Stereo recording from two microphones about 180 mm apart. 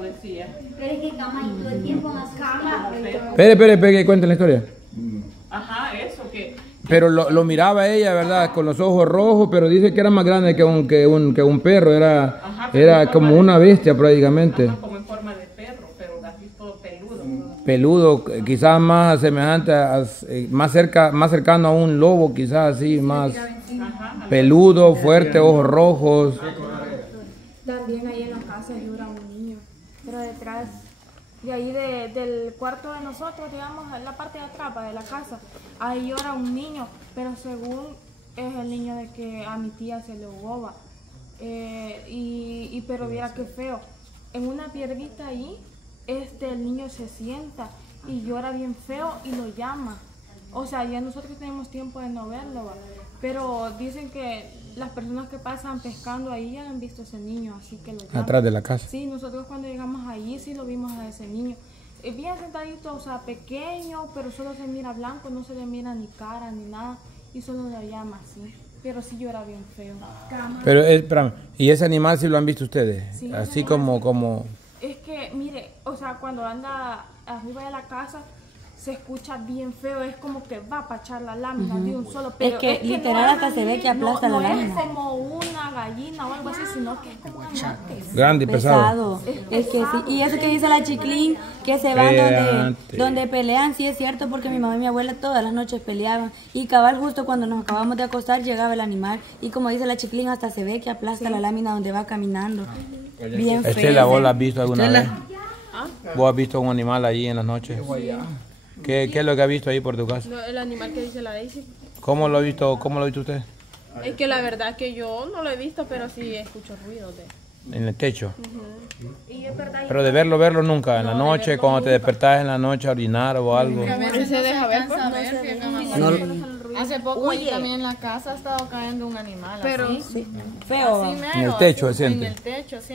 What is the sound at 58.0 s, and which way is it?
Speech, 25° right (ahead or behind).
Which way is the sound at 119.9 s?
10° left (ahead or behind).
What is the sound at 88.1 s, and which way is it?
Speech, 45° right (ahead or behind).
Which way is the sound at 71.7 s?
20° right (ahead or behind).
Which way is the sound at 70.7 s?
30° right (ahead or behind).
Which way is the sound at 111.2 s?
5° right (ahead or behind).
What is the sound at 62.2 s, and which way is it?
Speech, 5° right (ahead or behind).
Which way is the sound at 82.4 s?
30° right (ahead or behind).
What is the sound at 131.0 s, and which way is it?
Speech, 10° right (ahead or behind).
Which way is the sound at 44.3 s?
5° right (ahead or behind).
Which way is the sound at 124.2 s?
30° left (ahead or behind).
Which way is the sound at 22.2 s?
5° right (ahead or behind).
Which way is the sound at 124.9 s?
70° right (ahead or behind).